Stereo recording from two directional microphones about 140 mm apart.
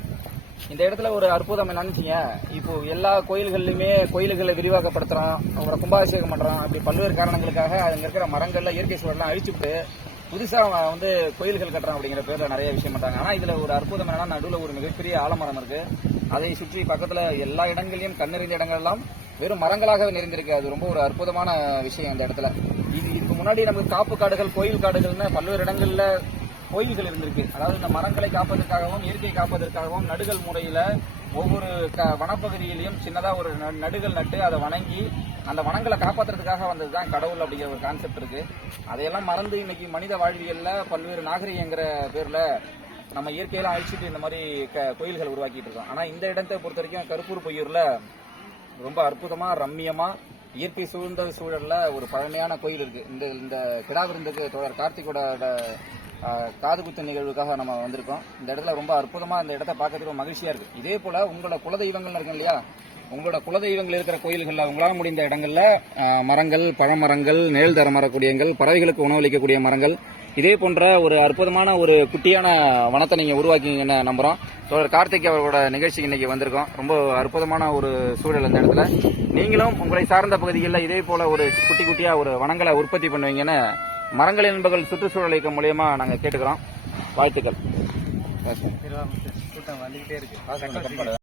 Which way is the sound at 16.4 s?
75° right (ahead or behind).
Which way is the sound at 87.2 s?
55° right (ahead or behind).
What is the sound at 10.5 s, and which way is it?
Speech, 20° right (ahead or behind).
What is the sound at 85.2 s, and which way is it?
A man's voice, 15° right (ahead or behind).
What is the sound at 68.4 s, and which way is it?
Speech, 90° right.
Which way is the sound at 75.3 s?
15° right (ahead or behind).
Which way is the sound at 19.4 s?
20° right (ahead or behind).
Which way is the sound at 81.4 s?
30° right (ahead or behind).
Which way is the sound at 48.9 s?
15° right (ahead or behind).